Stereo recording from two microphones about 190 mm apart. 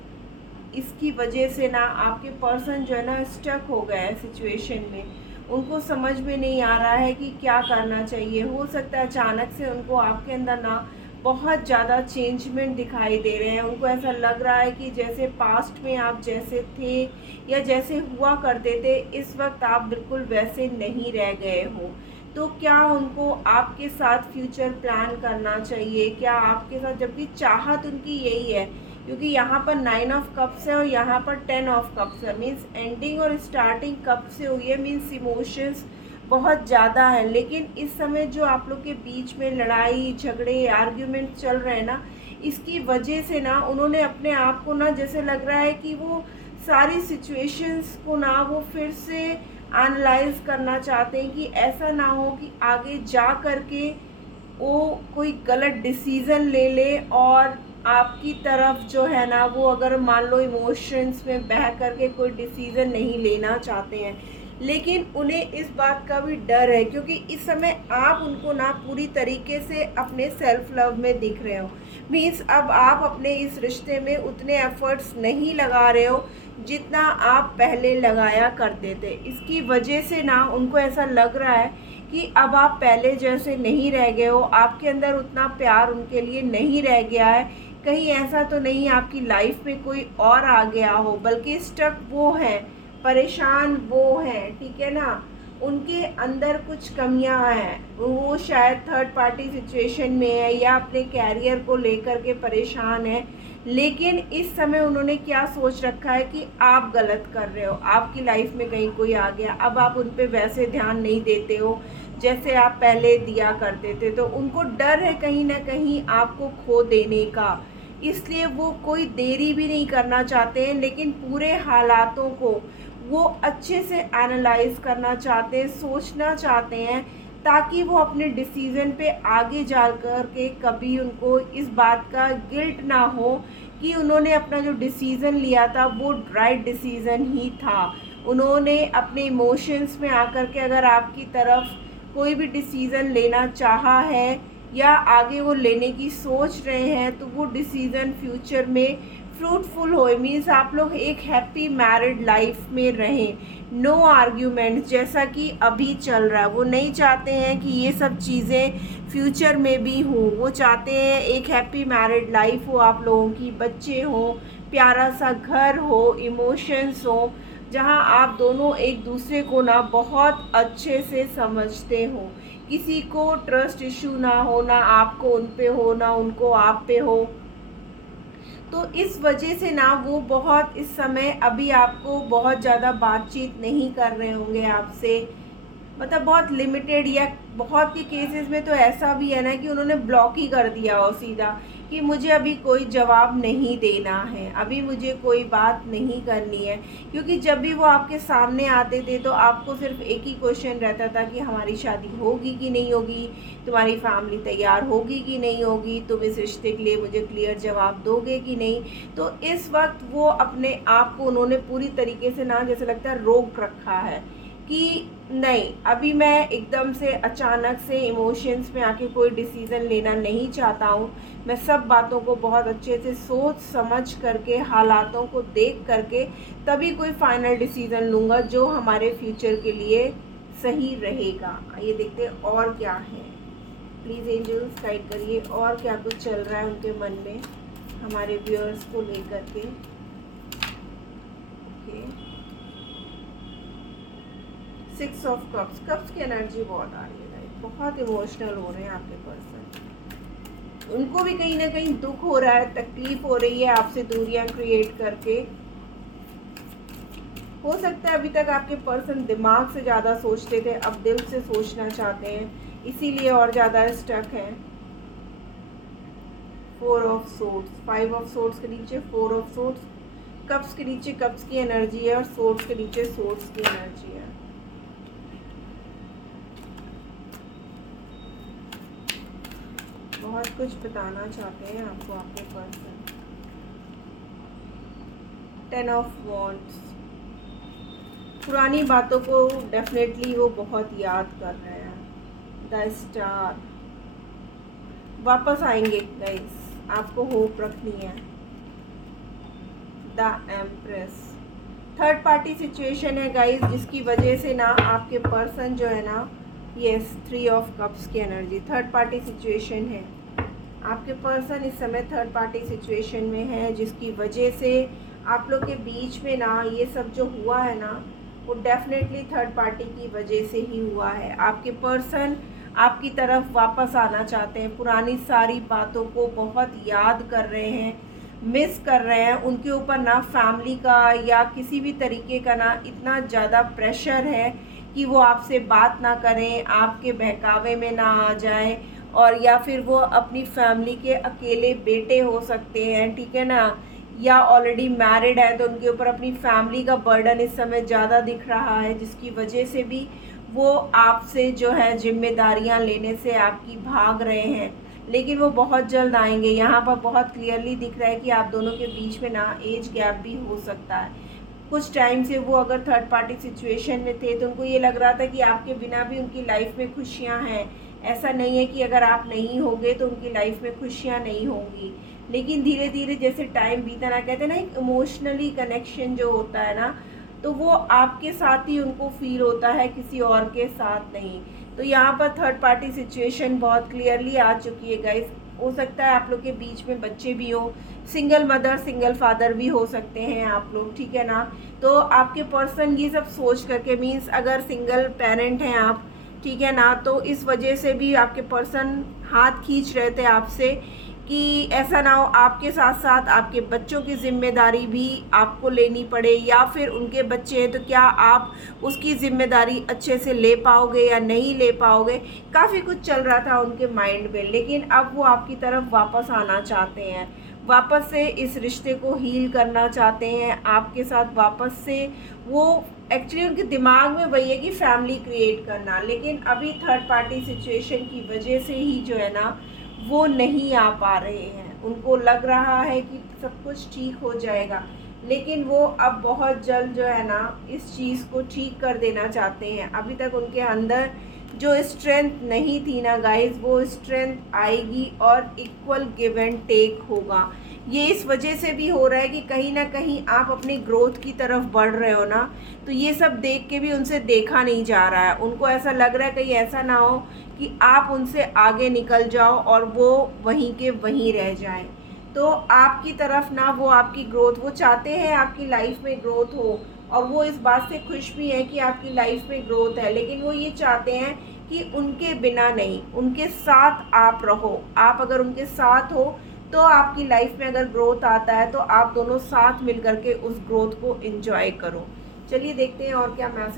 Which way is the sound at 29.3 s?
60° right (ahead or behind).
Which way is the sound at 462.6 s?
60° right (ahead or behind).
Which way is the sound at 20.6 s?
60° right (ahead or behind).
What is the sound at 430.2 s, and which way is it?
A woman's voice, 55° right (ahead or behind).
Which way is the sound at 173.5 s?
60° right (ahead or behind).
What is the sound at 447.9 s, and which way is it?
A woman's voice, 60° right (ahead or behind).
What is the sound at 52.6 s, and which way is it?
A woman's voice, 55° right (ahead or behind).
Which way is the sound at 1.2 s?
55° right (ahead or behind).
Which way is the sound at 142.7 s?
60° right (ahead or behind).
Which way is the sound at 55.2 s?
55° right (ahead or behind).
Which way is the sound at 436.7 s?
60° right (ahead or behind).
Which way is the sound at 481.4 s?
65° right (ahead or behind).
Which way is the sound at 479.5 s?
65° right (ahead or behind).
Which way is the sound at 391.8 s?
55° right (ahead or behind).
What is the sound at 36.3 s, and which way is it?
A woman's voice, 60° right (ahead or behind).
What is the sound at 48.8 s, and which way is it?
A woman's voice, 55° right (ahead or behind).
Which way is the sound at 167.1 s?
65° right (ahead or behind).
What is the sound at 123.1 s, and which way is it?
A woman's voice, 60° right (ahead or behind).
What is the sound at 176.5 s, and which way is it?
A woman's voice, 60° right (ahead or behind).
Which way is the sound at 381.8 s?
60° right (ahead or behind).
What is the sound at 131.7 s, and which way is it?
A woman's voice, 60° right (ahead or behind).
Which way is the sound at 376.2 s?
55° right (ahead or behind).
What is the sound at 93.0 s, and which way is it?
A woman's voice, 60° right (ahead or behind).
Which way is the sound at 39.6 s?
55° right (ahead or behind).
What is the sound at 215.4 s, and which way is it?
A woman's voice, 60° right (ahead or behind).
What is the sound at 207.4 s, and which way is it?
A woman's voice, 60° right (ahead or behind).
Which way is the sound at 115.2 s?
60° right (ahead or behind).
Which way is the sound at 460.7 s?
65° right (ahead or behind).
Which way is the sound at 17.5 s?
55° right (ahead or behind).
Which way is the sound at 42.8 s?
55° right (ahead or behind).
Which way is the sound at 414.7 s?
55° right (ahead or behind).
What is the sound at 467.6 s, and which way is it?
A woman's voice, 60° right (ahead or behind).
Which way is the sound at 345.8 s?
60° right (ahead or behind).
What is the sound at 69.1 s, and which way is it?
A woman's voice, 60° right (ahead or behind).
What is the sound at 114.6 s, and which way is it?
A woman's voice, 60° right (ahead or behind).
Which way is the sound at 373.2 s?
55° right (ahead or behind).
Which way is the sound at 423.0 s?
60° right (ahead or behind).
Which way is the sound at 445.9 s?
65° right (ahead or behind).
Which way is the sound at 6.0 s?
55° right (ahead or behind).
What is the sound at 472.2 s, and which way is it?
A woman's voice, 65° right (ahead or behind).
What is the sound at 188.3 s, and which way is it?
A woman's voice, 60° right (ahead or behind).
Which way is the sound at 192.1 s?
60° right (ahead or behind).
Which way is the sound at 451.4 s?
65° right (ahead or behind).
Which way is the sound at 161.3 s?
65° right (ahead or behind).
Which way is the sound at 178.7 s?
60° right (ahead or behind).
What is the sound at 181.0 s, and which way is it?
A woman's voice, 60° right (ahead or behind).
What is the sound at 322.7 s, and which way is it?
A woman's voice, 55° right (ahead or behind).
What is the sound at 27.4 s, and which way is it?
A woman's voice, 55° right (ahead or behind).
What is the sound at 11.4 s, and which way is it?
A woman's voice, 55° right (ahead or behind).